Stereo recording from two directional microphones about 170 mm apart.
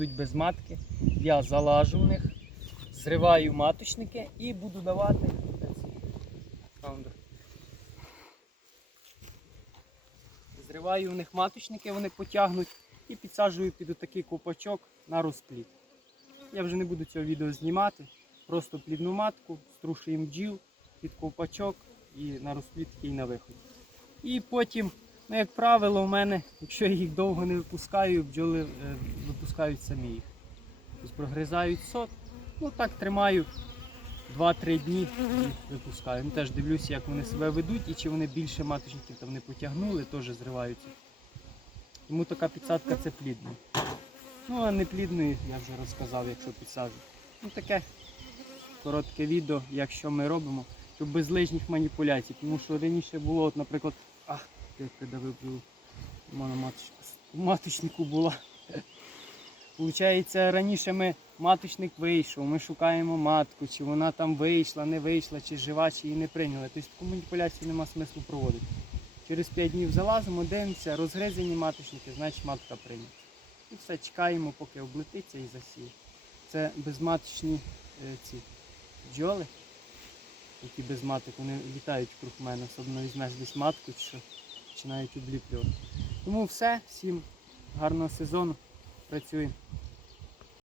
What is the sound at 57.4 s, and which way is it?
Speech, 15° right (ahead or behind).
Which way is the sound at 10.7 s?
15° right (ahead or behind).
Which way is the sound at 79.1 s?
20° right (ahead or behind).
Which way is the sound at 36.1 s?
Centre (ahead or behind).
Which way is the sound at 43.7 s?
20° left (ahead or behind).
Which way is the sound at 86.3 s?
20° right (ahead or behind).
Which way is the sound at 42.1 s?
Centre (ahead or behind).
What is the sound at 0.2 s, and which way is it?
Speech, centre (ahead or behind).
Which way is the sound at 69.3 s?
20° right (ahead or behind).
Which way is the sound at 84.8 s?
20° right (ahead or behind).